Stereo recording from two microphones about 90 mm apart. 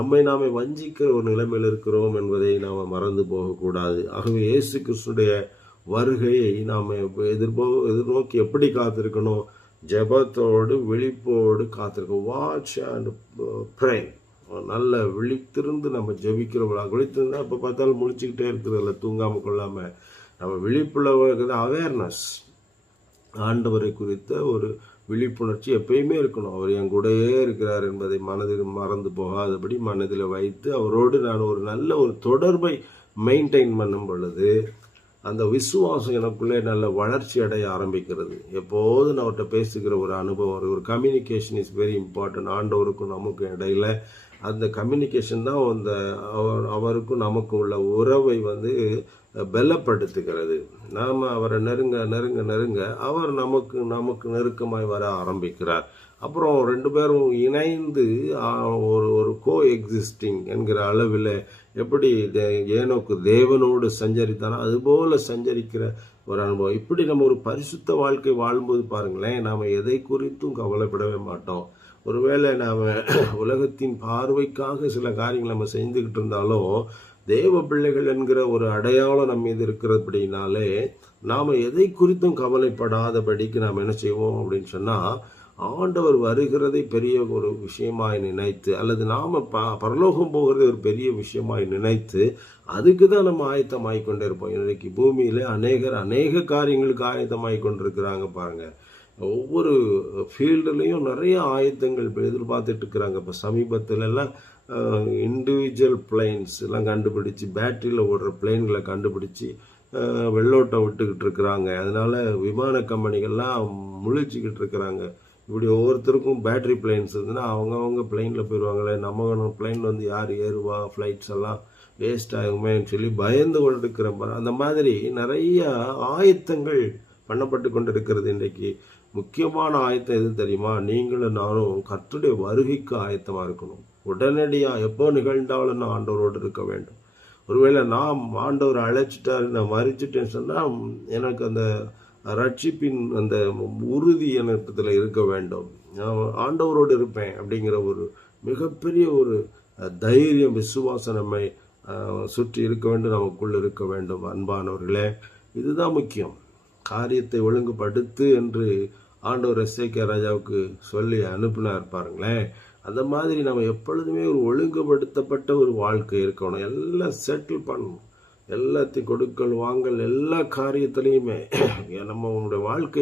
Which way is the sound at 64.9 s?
30° left (ahead or behind).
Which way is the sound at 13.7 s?
35° left (ahead or behind).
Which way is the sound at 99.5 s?
25° left (ahead or behind).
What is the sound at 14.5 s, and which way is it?
A man's voice, 25° left (ahead or behind).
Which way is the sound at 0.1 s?
25° left (ahead or behind).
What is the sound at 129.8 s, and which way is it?
Speech, 25° left (ahead or behind).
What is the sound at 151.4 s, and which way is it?
Speech, 25° left (ahead or behind).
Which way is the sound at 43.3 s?
30° left (ahead or behind).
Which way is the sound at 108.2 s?
30° left (ahead or behind).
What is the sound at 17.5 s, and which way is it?
A man's voice, 35° left (ahead or behind).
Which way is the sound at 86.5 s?
25° left (ahead or behind).